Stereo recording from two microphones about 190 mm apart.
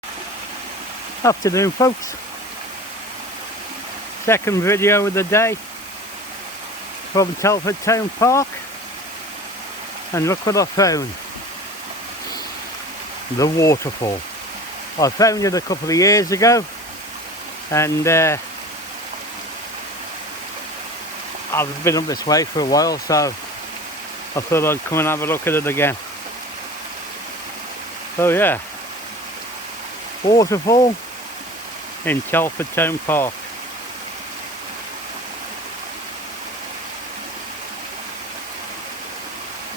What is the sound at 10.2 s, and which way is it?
Speech, 15° left (ahead or behind).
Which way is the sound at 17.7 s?
15° left (ahead or behind).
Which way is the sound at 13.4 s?
15° left (ahead or behind).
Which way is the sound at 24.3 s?
15° left (ahead or behind).